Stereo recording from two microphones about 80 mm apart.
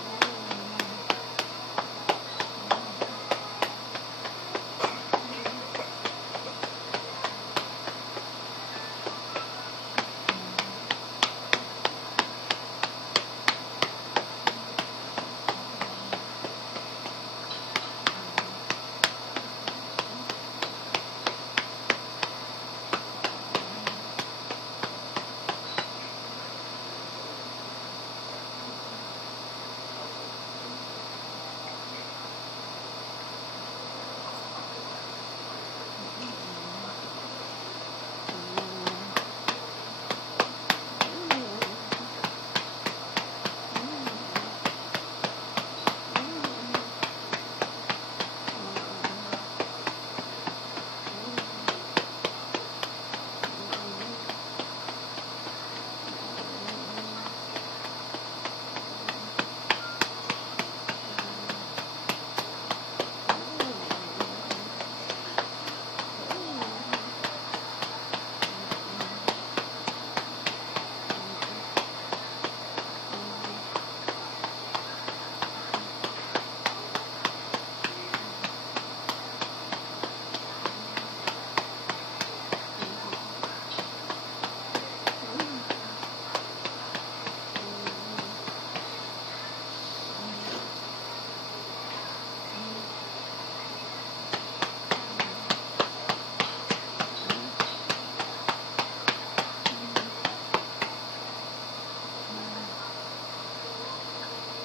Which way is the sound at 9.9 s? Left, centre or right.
Centre.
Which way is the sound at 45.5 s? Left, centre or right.
Centre.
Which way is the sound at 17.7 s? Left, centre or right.
Centre.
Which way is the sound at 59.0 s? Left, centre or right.
Centre.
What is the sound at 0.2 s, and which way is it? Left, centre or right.
Music, centre.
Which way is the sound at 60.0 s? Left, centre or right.
Right.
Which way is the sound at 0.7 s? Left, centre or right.
Centre.